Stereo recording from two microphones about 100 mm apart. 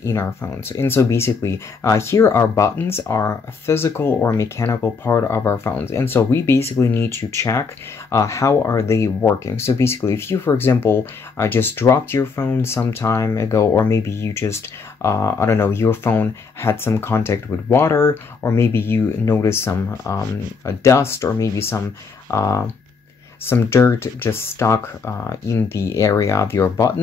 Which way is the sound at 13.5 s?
30° left (ahead or behind).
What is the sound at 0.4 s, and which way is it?
Speech, 25° left (ahead or behind).